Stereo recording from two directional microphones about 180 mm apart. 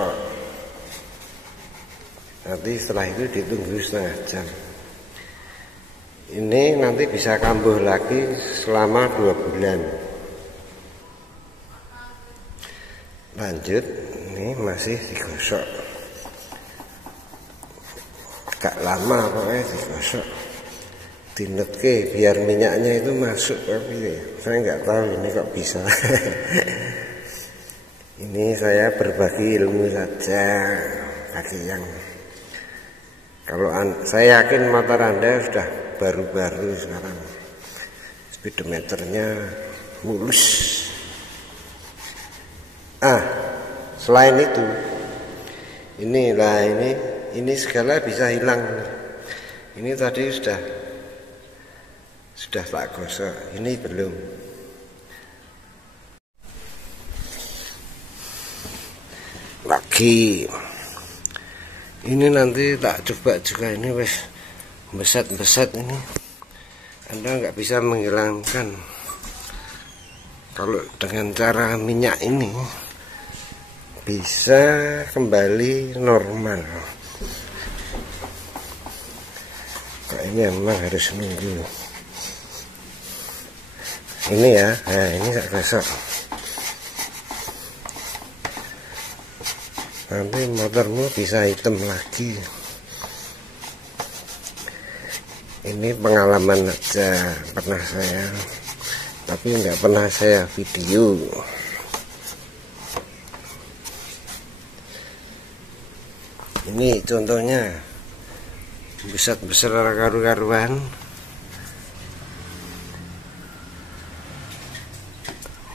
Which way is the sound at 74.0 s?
15° right (ahead or behind).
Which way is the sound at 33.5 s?
10° right (ahead or behind).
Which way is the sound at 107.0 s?
15° right (ahead or behind).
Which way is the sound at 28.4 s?
10° right (ahead or behind).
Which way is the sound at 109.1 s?
Centre (ahead or behind).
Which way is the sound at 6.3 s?
10° right (ahead or behind).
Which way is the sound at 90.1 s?
20° right (ahead or behind).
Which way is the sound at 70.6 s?
10° left (ahead or behind).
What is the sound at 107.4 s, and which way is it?
Speech, centre (ahead or behind).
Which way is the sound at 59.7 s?
Centre (ahead or behind).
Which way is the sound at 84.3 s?
15° right (ahead or behind).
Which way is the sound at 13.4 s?
5° right (ahead or behind).